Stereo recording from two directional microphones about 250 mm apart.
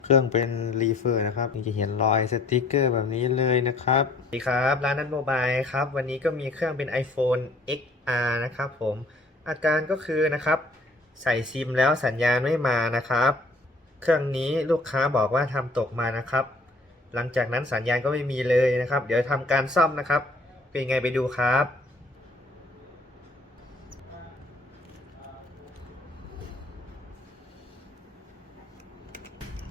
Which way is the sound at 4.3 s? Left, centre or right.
Centre.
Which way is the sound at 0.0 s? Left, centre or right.
Left.